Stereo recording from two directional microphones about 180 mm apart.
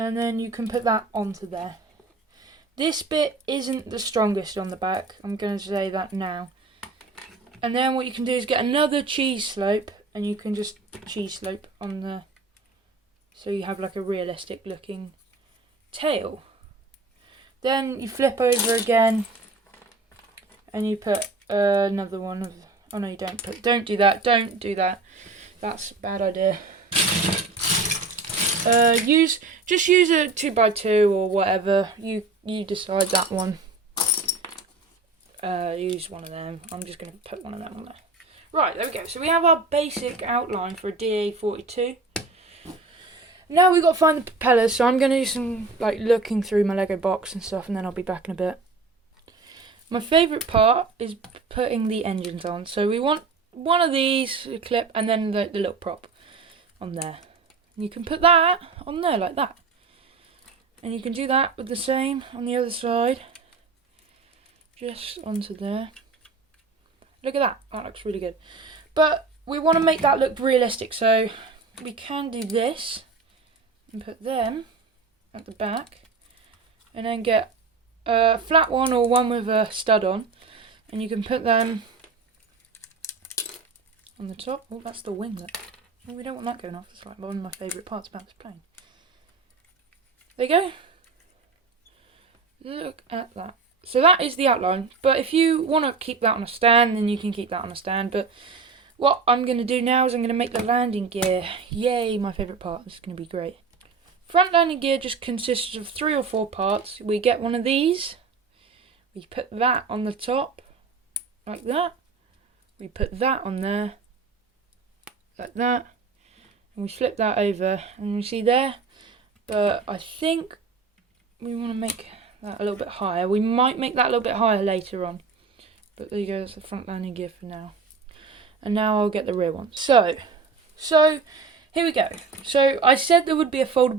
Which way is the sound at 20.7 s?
15° right (ahead or behind).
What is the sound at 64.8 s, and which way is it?
Speech, 35° right (ahead or behind).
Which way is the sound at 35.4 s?
35° right (ahead or behind).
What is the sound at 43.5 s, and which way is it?
A woman's voice, 20° right (ahead or behind).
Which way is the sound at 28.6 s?
45° right (ahead or behind).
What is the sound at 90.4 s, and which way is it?
Speech, 30° right (ahead or behind).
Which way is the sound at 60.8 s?
30° right (ahead or behind).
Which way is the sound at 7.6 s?
30° right (ahead or behind).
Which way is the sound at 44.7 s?
5° right (ahead or behind).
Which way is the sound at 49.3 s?
20° right (ahead or behind).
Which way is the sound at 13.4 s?
25° right (ahead or behind).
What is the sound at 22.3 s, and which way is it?
Speech, 20° right (ahead or behind).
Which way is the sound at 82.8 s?
15° left (ahead or behind).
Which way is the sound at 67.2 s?
30° right (ahead or behind).